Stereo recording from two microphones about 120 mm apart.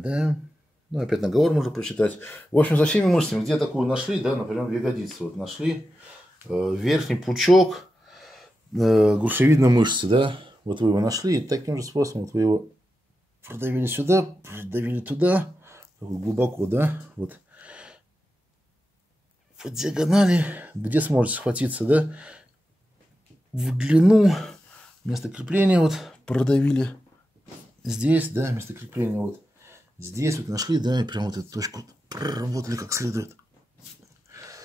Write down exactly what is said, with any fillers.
Да. Ну, опять наговор можно прочитать. В общем, со всеми мышцами, где такую нашли, да, например, в ягодице вот нашли, э, верхний пучок э, грушевидной мышцы, да, вот вы его нашли, и таким же способом вот вы его продавили сюда, продавили туда, глубоко, да, вот, по диагонали, где сможете схватиться, да, в длину, место крепления вот продавили здесь, да, место крепления вот здесь вот нашли, да, и прям вот эту точку проработали как следует.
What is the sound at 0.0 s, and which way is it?
Speech, 10° right (ahead or behind).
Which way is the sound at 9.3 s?
20° right (ahead or behind).